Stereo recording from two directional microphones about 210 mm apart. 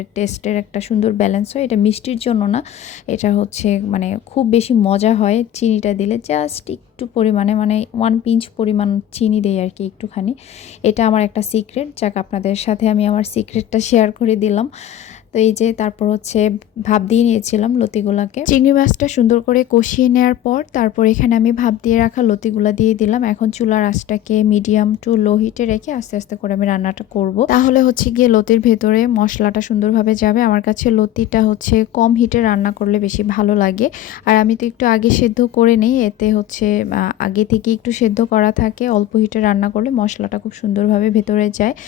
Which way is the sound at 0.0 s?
35° left (ahead or behind).